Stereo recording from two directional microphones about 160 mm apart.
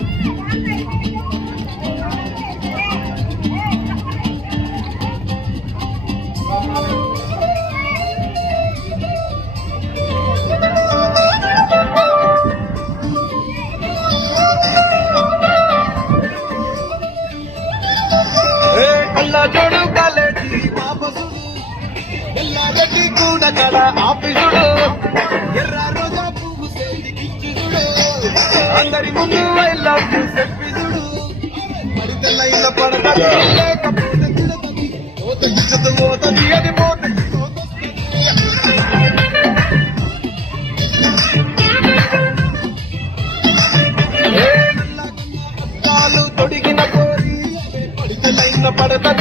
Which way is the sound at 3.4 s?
35° right (ahead or behind).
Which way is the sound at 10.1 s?
40° right (ahead or behind).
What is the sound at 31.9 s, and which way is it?
Music, 30° right (ahead or behind).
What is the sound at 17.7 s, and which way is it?
Music, 30° right (ahead or behind).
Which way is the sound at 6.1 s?
35° right (ahead or behind).